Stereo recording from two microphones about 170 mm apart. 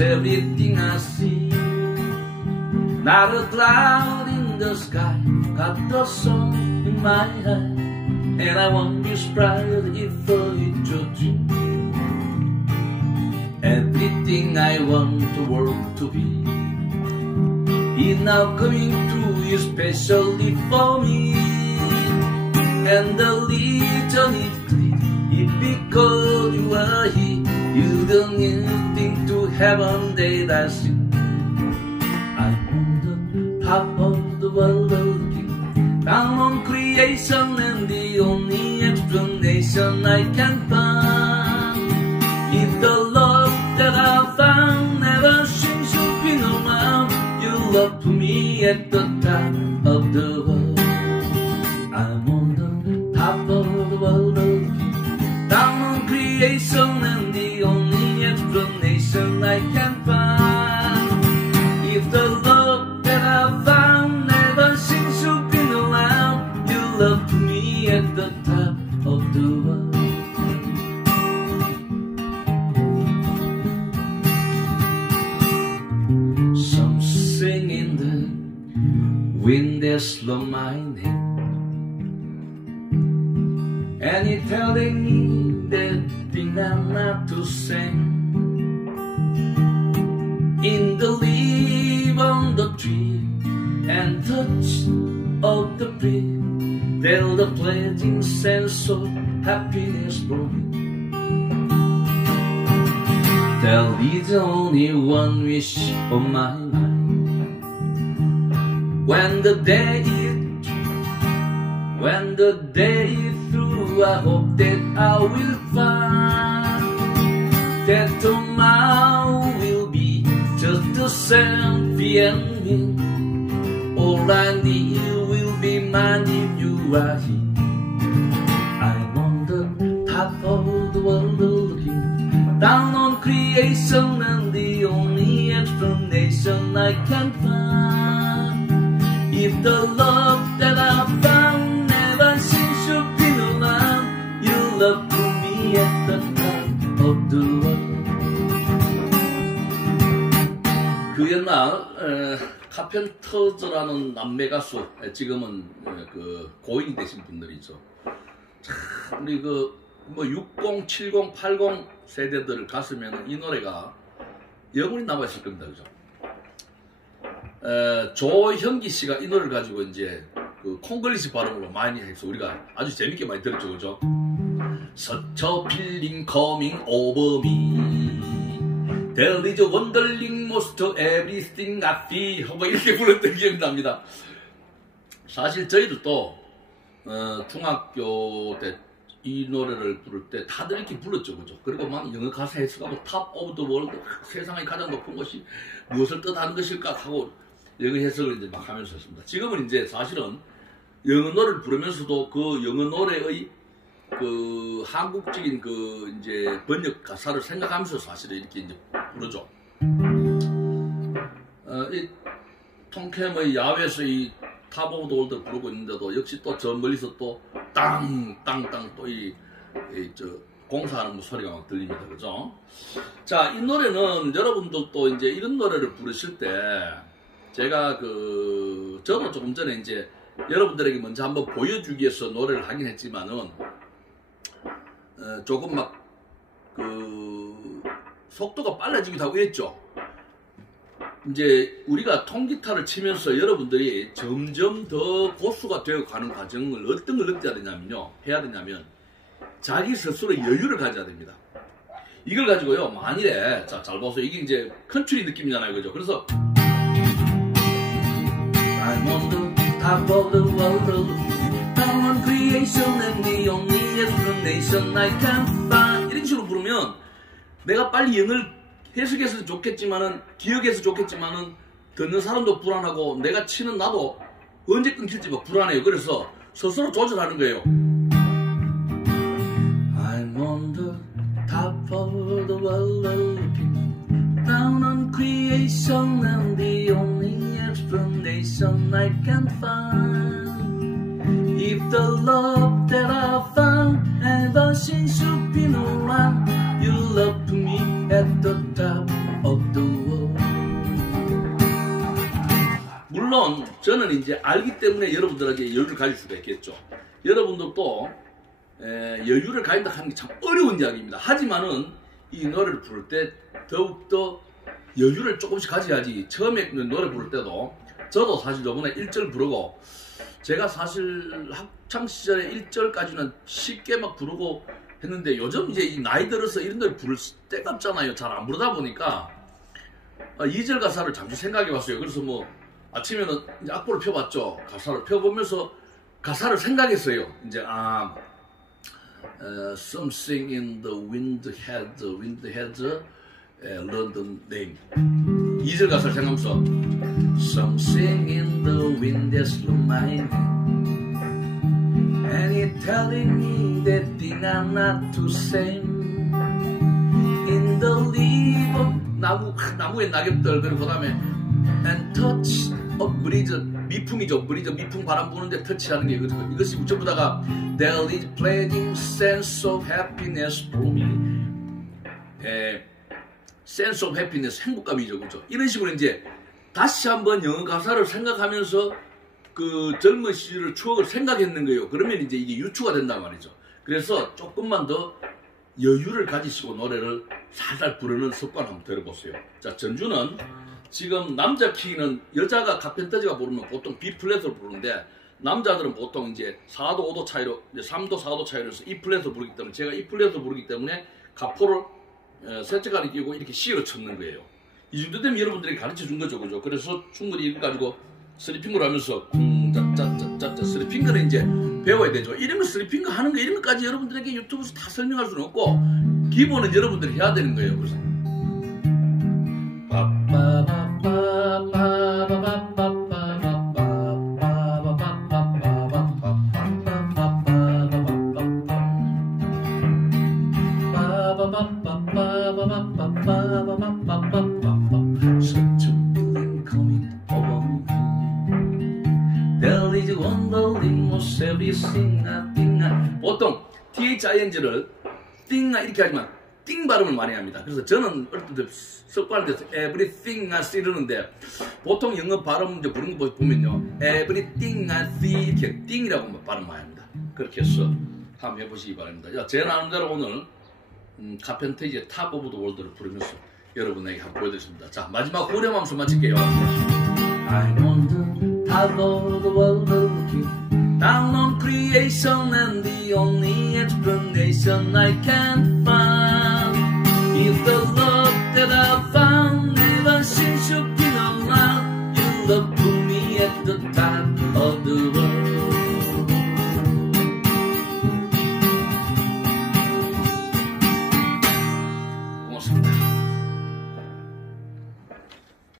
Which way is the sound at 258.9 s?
15° left (ahead or behind).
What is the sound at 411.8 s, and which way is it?
Speech, 20° left (ahead or behind).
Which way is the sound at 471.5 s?
20° left (ahead or behind).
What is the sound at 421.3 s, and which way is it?
Music, 5° left (ahead or behind).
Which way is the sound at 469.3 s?
15° left (ahead or behind).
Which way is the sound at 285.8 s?
20° left (ahead or behind).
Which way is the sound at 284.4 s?
15° left (ahead or behind).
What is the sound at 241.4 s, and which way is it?
Speech, 10° left (ahead or behind).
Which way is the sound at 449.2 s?
15° left (ahead or behind).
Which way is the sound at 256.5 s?
10° left (ahead or behind).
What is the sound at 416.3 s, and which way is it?
Speech, 20° left (ahead or behind).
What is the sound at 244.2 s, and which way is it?
Speech, 10° left (ahead or behind).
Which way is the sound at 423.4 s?
15° left (ahead or behind).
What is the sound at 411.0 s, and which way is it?
Speech, centre (ahead or behind).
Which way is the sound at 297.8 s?
20° left (ahead or behind).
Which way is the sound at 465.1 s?
20° left (ahead or behind).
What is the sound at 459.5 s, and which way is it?
Speech, 20° left (ahead or behind).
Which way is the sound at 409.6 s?
Centre (ahead or behind).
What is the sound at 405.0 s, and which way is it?
Speech, 10° left (ahead or behind).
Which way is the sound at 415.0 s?
15° left (ahead or behind).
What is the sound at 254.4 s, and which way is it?
Speech, 10° left (ahead or behind).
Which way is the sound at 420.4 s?
25° left (ahead or behind).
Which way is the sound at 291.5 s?
20° left (ahead or behind).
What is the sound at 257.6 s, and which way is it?
Music, 25° left (ahead or behind).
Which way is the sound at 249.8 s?
10° left (ahead or behind).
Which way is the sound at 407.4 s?
25° left (ahead or behind).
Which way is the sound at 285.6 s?
Centre (ahead or behind).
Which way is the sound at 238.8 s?
10° left (ahead or behind).